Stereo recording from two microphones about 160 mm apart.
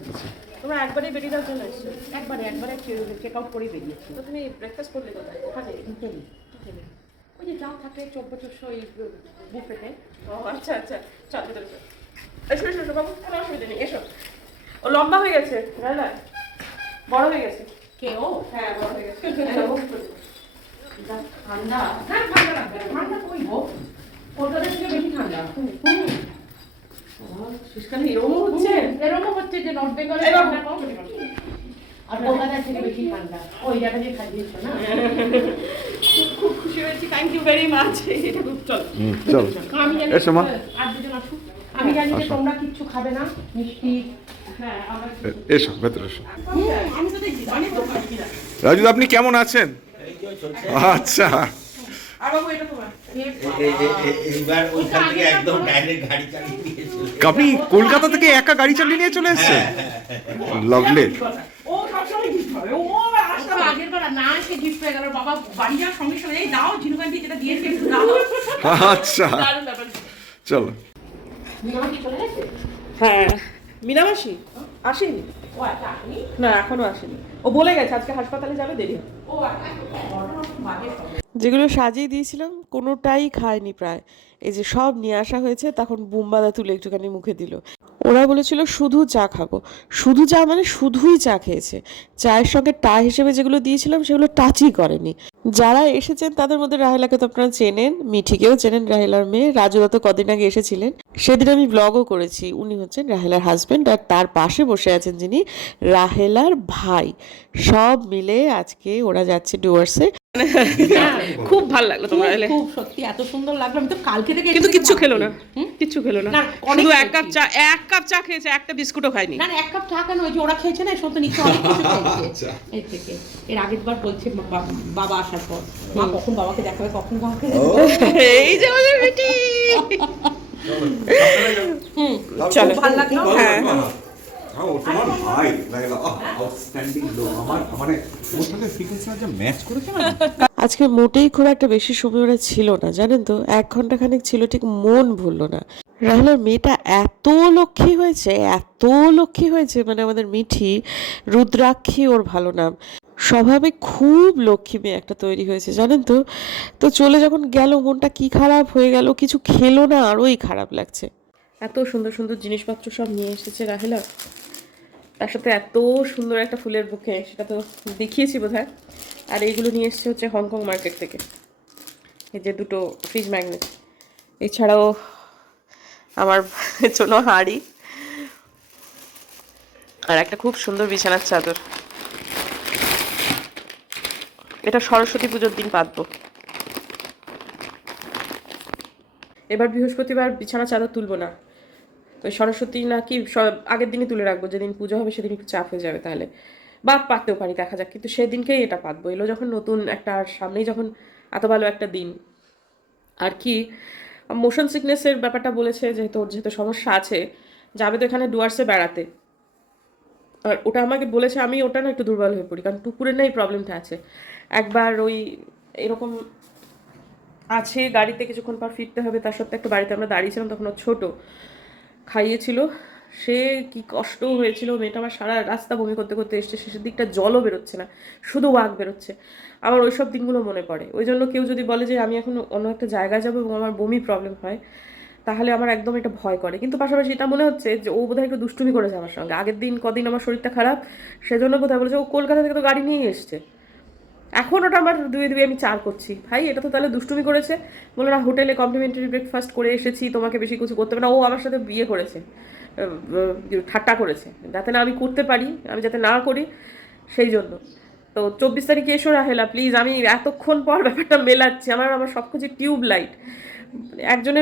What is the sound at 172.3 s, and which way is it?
Speech, 10° left (ahead or behind).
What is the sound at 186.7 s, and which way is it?
Crumpling, 35° left (ahead or behind).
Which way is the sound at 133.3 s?
15° left (ahead or behind).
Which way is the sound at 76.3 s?
30° left (ahead or behind).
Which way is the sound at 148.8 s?
50° right (ahead or behind).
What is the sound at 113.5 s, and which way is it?
Speech, 15° right (ahead or behind).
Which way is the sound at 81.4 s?
60° right (ahead or behind).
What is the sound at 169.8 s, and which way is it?
Speech, 15° left (ahead or behind).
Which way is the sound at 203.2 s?
25° left (ahead or behind).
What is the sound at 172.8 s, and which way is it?
Speech, 35° left (ahead or behind).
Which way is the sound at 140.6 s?
50° right (ahead or behind).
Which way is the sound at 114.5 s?
Centre (ahead or behind).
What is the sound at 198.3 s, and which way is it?
Speech, 25° left (ahead or behind).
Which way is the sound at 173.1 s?
20° left (ahead or behind).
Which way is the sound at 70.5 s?
Centre (ahead or behind).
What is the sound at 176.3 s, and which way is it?
Speech, 5° left (ahead or behind).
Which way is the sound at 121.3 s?
75° left (ahead or behind).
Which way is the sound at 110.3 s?
5° right (ahead or behind).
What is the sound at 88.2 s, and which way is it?
Speech, 45° right (ahead or behind).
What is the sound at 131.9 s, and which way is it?
Speech, centre (ahead or behind).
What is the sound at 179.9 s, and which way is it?
Speech, centre (ahead or behind).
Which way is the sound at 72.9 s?
35° left (ahead or behind).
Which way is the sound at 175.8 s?
5° left (ahead or behind).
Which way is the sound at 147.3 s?
50° right (ahead or behind).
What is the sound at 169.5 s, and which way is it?
Speech, 35° left (ahead or behind).